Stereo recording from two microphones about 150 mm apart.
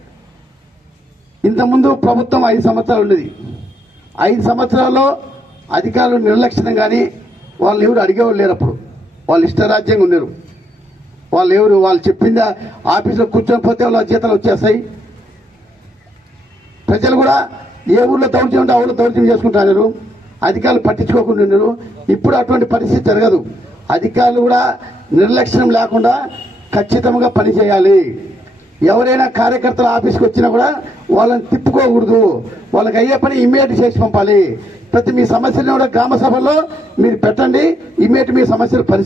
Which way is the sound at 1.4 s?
15° right (ahead or behind).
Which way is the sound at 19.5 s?
20° right (ahead or behind).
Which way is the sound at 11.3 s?
15° right (ahead or behind).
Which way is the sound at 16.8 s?
15° right (ahead or behind).